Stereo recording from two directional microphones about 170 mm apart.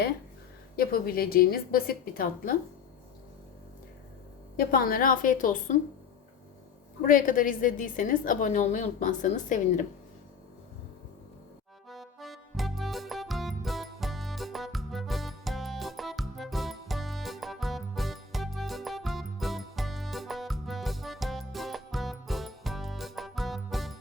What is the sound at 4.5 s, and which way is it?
A woman's voice, 60° left (ahead or behind).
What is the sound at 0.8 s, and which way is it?
A woman's voice, 60° left (ahead or behind).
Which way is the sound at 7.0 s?
55° left (ahead or behind).